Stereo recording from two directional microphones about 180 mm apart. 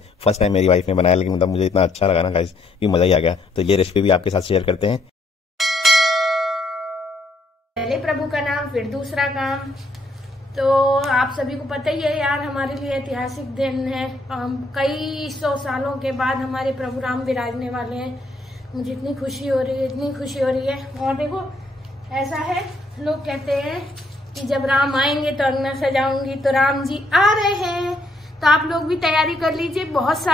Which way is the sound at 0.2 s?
35° left (ahead or behind).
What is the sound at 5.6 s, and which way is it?
Bell, centre (ahead or behind).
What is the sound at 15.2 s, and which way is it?
Speech, centre (ahead or behind).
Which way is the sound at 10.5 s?
Centre (ahead or behind).